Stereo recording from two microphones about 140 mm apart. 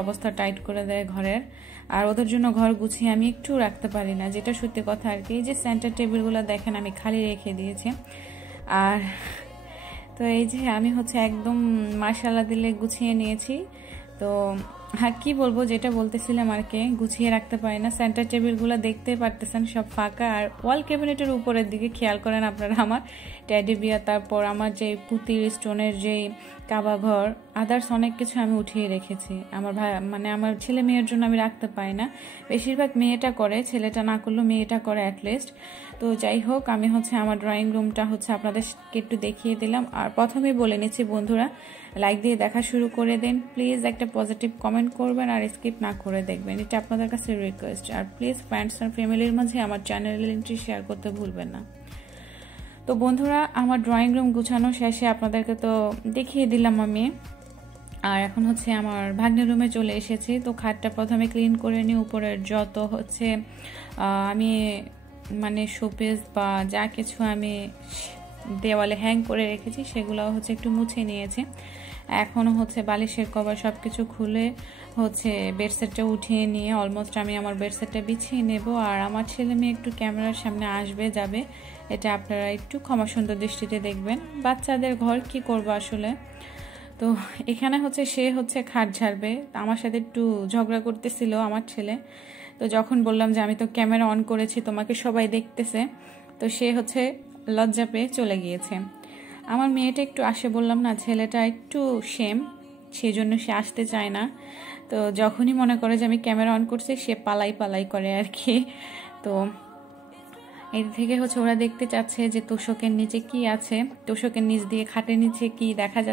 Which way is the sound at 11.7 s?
Centre (ahead or behind).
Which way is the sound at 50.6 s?
10° right (ahead or behind).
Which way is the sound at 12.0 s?
10° right (ahead or behind).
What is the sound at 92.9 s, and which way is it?
A woman's voice, 5° right (ahead or behind).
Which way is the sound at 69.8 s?
Centre (ahead or behind).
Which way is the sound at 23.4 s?
5° right (ahead or behind).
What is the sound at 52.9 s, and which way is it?
A woman's voice, 10° right (ahead or behind).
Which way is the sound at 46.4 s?
10° right (ahead or behind).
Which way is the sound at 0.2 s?
10° right (ahead or behind).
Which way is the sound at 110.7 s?
10° right (ahead or behind).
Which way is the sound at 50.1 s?
55° left (ahead or behind).